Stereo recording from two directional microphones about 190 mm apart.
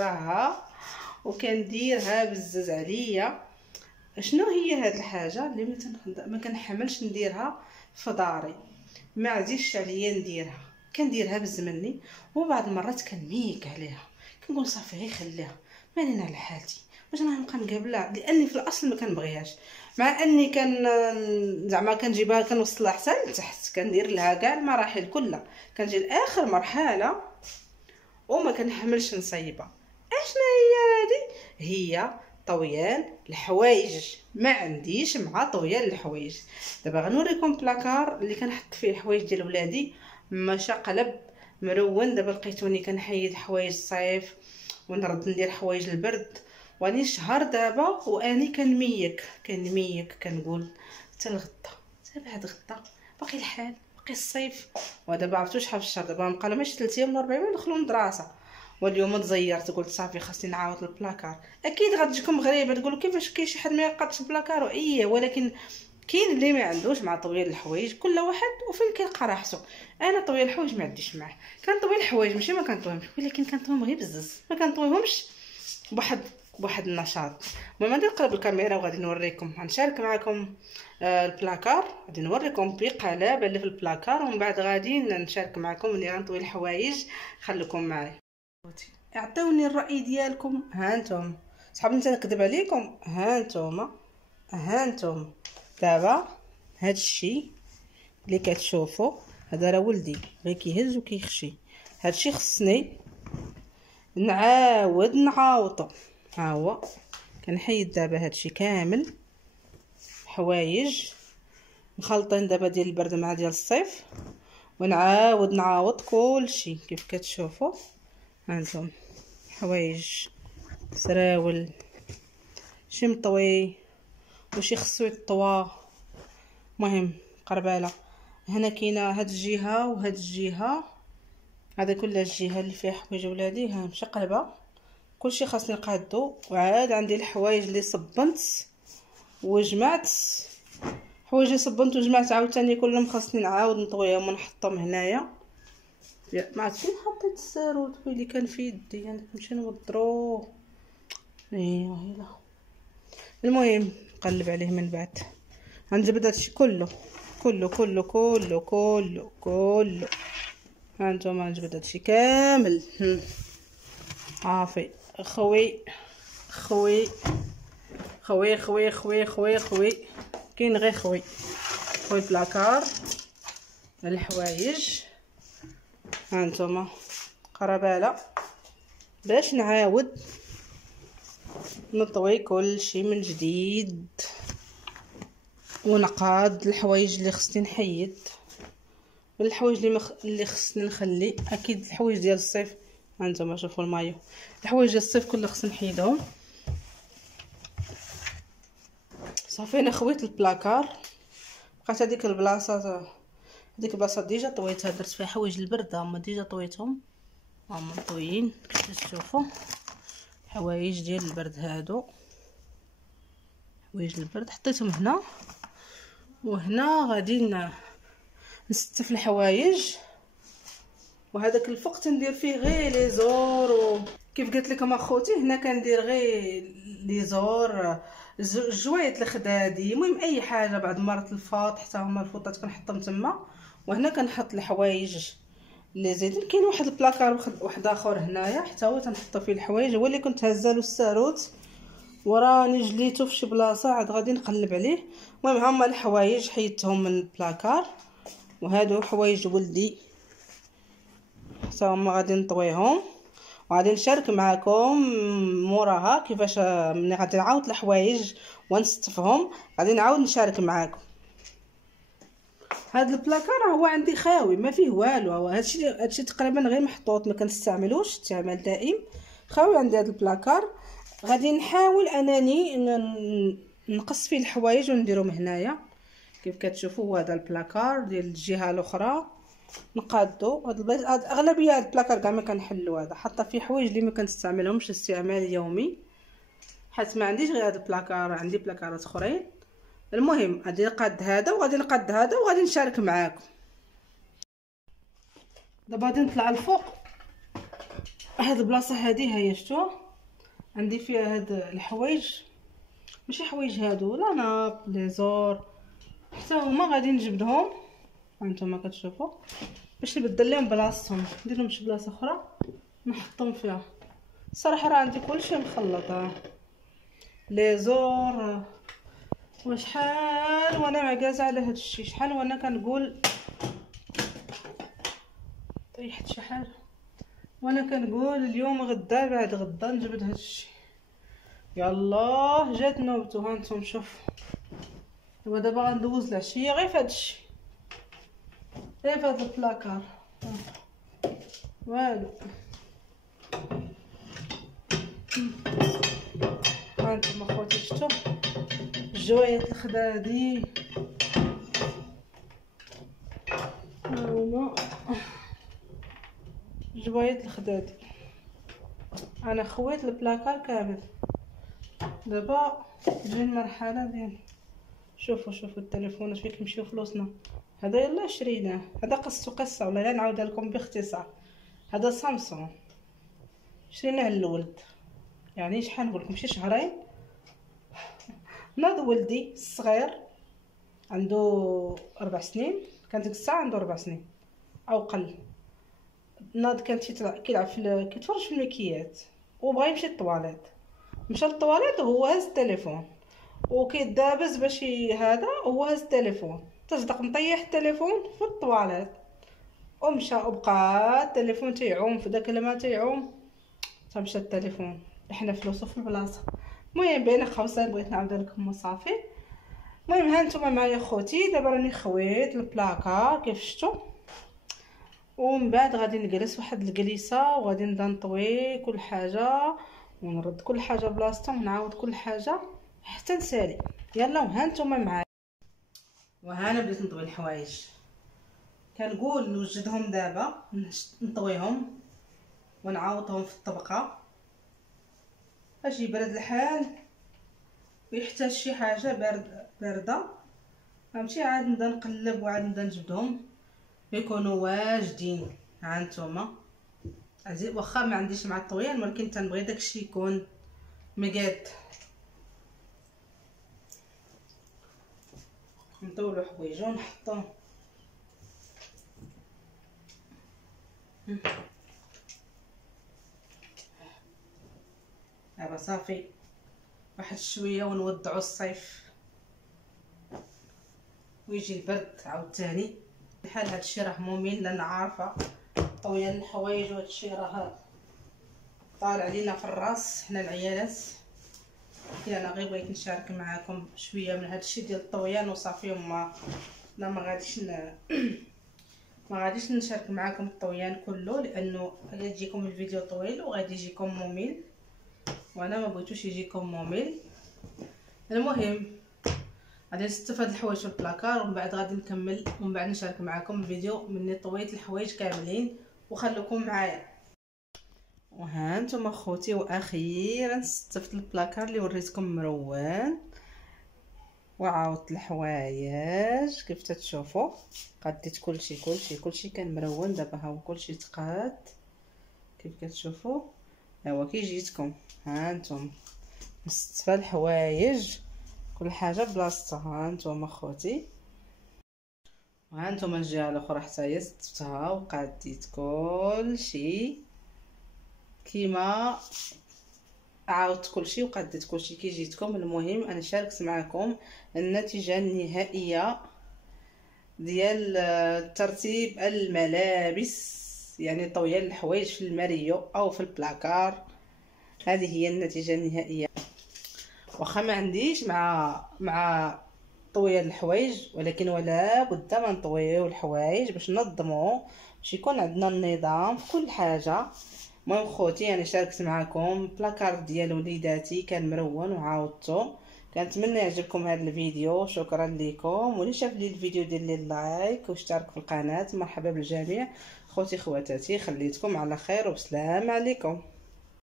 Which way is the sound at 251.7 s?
10° right (ahead or behind).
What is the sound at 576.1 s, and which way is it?
Speech, 30° right (ahead or behind).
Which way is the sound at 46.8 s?
5° left (ahead or behind).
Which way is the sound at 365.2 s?
5° right (ahead or behind).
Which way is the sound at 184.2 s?
25° right (ahead or behind).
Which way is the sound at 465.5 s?
5° left (ahead or behind).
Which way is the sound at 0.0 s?
Centre (ahead or behind).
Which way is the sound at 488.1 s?
Centre (ahead or behind).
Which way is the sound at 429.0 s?
5° left (ahead or behind).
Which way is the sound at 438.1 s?
5° left (ahead or behind).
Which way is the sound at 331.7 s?
Centre (ahead or behind).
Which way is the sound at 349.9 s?
20° left (ahead or behind).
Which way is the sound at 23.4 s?
5° left (ahead or behind).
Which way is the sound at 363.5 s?
25° left (ahead or behind).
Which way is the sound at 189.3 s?
5° right (ahead or behind).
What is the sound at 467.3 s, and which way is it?
Speech, 5° left (ahead or behind).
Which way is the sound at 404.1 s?
Centre (ahead or behind).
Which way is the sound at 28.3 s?
Centre (ahead or behind).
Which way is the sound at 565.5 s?
30° right (ahead or behind).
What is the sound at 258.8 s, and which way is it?
Speech, 25° right (ahead or behind).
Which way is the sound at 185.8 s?
20° right (ahead or behind).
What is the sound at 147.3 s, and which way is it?
A woman's voice, 20° left (ahead or behind).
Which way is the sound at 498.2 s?
Centre (ahead or behind).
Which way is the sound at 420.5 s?
Centre (ahead or behind).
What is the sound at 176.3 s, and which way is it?
Speech, 10° right (ahead or behind).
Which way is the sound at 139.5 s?
5° right (ahead or behind).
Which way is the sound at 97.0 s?
45° right (ahead or behind).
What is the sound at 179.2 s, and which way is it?
Speech, 5° right (ahead or behind).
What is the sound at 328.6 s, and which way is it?
A man's voice, centre (ahead or behind).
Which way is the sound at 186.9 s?
25° right (ahead or behind).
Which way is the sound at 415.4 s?
5° left (ahead or behind).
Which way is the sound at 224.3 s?
10° left (ahead or behind).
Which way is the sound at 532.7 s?
Centre (ahead or behind).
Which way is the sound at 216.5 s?
Centre (ahead or behind).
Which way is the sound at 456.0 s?
5° left (ahead or behind).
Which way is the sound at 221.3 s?
5° left (ahead or behind).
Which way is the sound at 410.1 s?
Centre (ahead or behind).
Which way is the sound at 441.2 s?
5° left (ahead or behind).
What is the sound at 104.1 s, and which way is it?
Speech, 5° right (ahead or behind).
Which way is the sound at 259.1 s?
5° right (ahead or behind).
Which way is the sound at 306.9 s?
Centre (ahead or behind).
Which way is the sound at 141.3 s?
5° right (ahead or behind).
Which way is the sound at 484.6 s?
5° left (ahead or behind).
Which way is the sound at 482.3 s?
5° left (ahead or behind).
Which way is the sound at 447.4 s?
5° left (ahead or behind).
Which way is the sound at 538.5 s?
5° right (ahead or behind).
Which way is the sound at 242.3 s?
15° left (ahead or behind).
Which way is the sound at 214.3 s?
5° right (ahead or behind).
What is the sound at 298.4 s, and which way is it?
A man's voice, 5° left (ahead or behind).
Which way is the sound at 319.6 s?
5° left (ahead or behind).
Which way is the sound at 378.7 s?
5° right (ahead or behind).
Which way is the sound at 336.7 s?
5° right (ahead or behind).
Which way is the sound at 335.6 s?
25° left (ahead or behind).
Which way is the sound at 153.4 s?
10° right (ahead or behind).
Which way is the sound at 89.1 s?
Centre (ahead or behind).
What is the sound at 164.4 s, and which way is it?
Speech, 10° right (ahead or behind).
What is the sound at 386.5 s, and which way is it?
A woman's voice, centre (ahead or behind).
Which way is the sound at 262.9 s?
5° left (ahead or behind).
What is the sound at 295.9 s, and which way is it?
Speech, 5° left (ahead or behind).